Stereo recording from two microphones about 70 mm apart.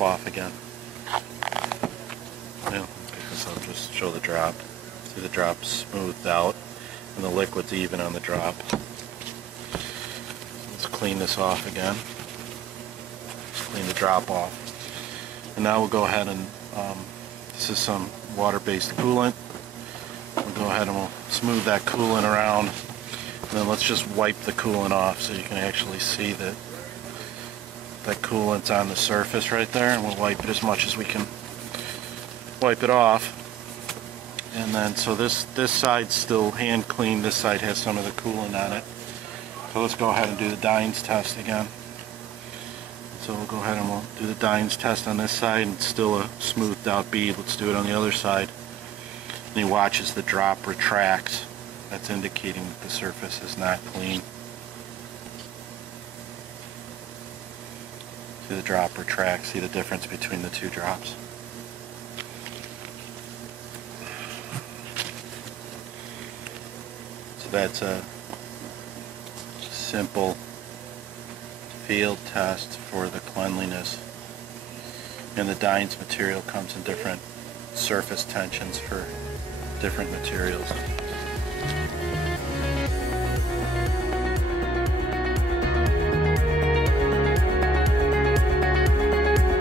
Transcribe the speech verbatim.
off again. Well, pick this up, just show the drop. See the drop smoothed out and the liquid's even on the drop. Let's clean this off again. Let's clean the drop off. And now we'll go ahead and, um, this is some water-based coolant. We'll go ahead and we'll smooth that coolant around. And then let's just wipe the coolant off so you can actually see that that coolant's on the surface right there, and we'll wipe it as much as we can wipe it off. And then so this this side's still hand clean, this side has some of the coolant on it. So let's go ahead and do the Dines test again. So we'll go ahead and we'll do the Dines test on this side, and it's still a smoothed out bead. Let's do it on the other side. And you watch as the drop retracts. That's indicating that the surface is not clean. See the drop retract, see the difference between the two drops. So that's a simple field test for the cleanliness. And the Dines material comes in different surface tensions for different materials.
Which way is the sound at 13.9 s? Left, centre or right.
Right.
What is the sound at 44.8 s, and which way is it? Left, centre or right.
Speech, centre.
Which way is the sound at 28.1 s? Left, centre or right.
Right.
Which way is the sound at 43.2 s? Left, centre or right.
Right.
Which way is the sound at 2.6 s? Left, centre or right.
Centre.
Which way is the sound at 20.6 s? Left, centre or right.
Centre.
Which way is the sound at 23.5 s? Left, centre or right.
Centre.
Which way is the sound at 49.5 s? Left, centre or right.
Centre.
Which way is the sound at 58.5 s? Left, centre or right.
Centre.